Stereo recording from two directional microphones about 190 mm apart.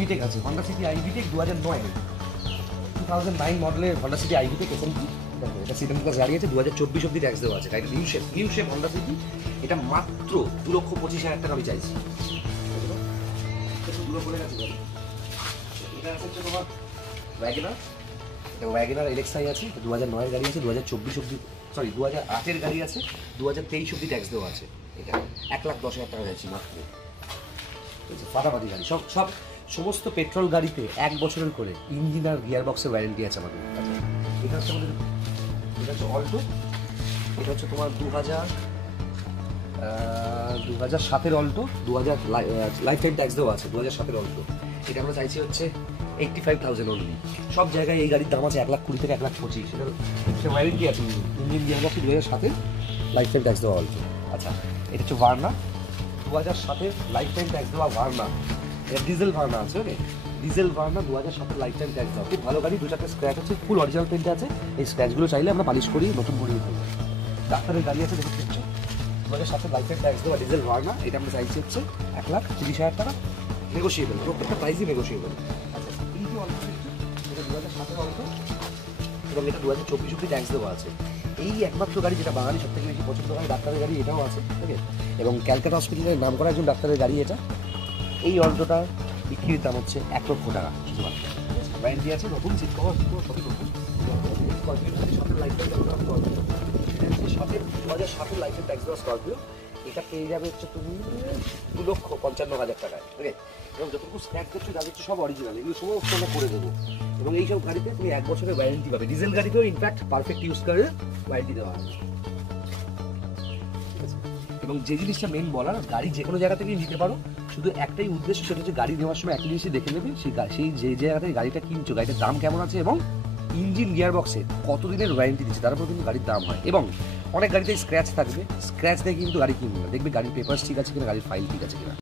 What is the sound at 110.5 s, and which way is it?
Speech, 55° left (ahead or behind).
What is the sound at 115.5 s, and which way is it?
Speech, 10° right (ahead or behind).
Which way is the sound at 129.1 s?
15° right (ahead or behind).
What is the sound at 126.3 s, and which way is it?
Speech, 5° right (ahead or behind).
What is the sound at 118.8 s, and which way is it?
Speech, 5° right (ahead or behind).